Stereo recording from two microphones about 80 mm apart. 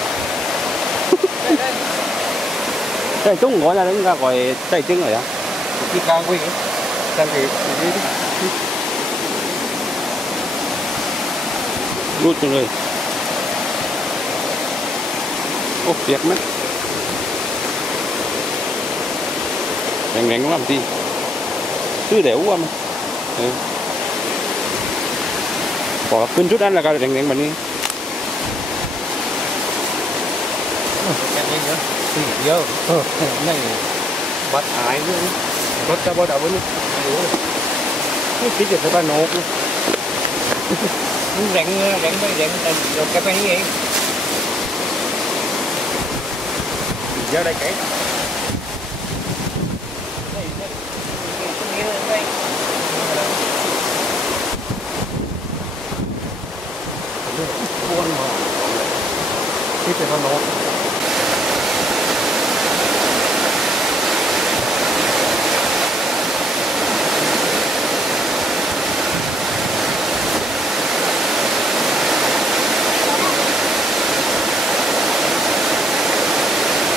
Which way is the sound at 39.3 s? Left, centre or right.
Centre.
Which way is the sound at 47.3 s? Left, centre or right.
Centre.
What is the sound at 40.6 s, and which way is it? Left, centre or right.
Speech, centre.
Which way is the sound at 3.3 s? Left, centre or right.
Centre.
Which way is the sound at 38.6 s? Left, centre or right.
Centre.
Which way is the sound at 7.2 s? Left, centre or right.
Centre.